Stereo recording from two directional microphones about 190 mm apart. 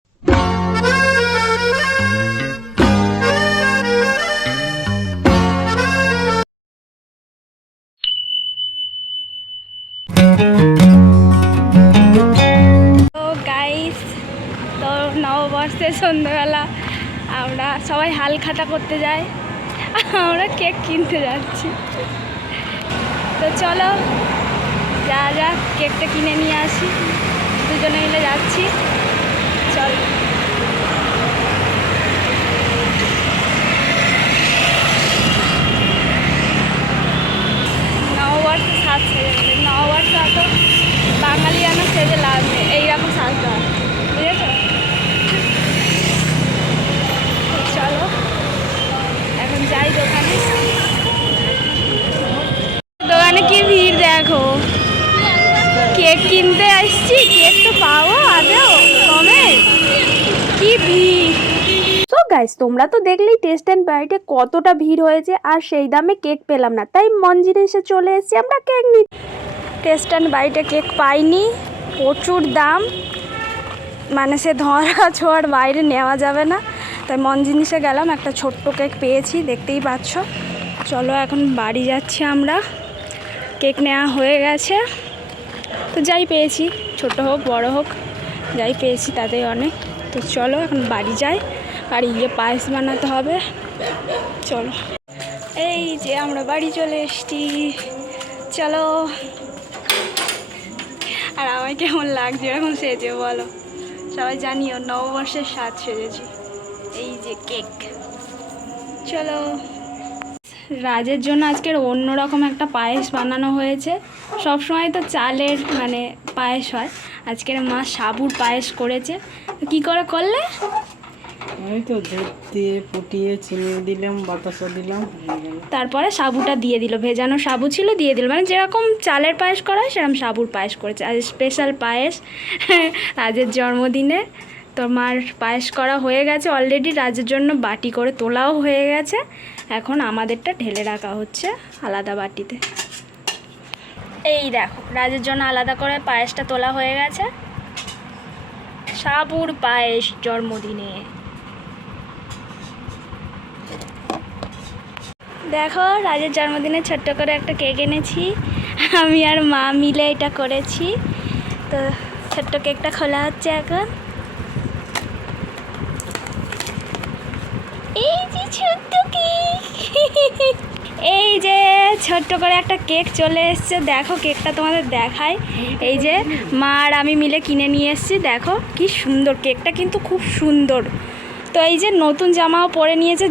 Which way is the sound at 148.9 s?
5° left (ahead or behind).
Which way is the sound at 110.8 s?
Centre (ahead or behind).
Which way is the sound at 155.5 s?
Centre (ahead or behind).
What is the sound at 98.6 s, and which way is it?
A woman's voice, centre (ahead or behind).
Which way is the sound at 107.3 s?
Centre (ahead or behind).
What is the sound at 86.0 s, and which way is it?
A woman's voice, 20° left (ahead or behind).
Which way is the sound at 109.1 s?
Centre (ahead or behind).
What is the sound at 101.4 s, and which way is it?
A woman's voice, centre (ahead or behind).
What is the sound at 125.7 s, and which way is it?
A woman's voice, centre (ahead or behind).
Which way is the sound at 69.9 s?
10° left (ahead or behind).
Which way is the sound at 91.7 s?
20° left (ahead or behind).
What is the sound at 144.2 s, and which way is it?
A woman's voice, 5° left (ahead or behind).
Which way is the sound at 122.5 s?
35° right (ahead or behind).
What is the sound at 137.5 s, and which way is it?
A woman's voice, centre (ahead or behind).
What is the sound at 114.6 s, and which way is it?
A woman's voice, centre (ahead or behind).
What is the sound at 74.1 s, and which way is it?
A woman's voice, 5° left (ahead or behind).